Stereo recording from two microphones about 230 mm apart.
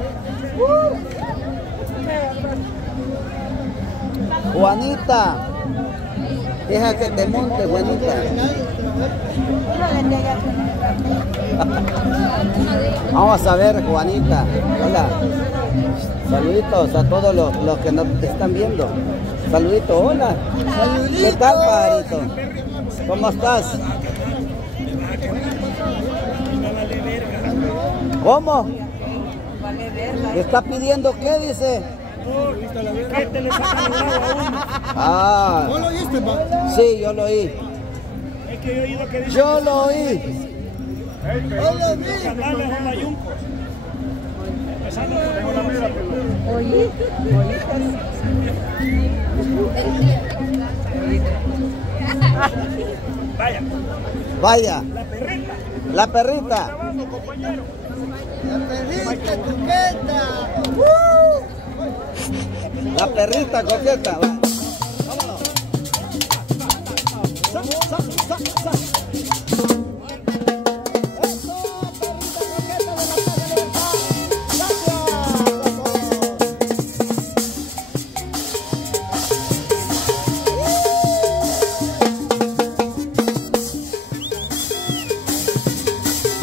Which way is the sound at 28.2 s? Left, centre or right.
Centre.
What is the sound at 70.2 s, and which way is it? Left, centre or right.
Music, centre.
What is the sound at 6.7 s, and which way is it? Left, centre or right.
Speech, centre.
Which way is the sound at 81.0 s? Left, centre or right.
Centre.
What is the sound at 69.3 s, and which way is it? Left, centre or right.
Drum, centre.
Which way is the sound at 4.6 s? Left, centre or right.
Centre.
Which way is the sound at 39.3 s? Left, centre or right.
Left.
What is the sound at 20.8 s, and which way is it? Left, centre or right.
Speech, right.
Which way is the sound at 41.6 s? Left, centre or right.
Right.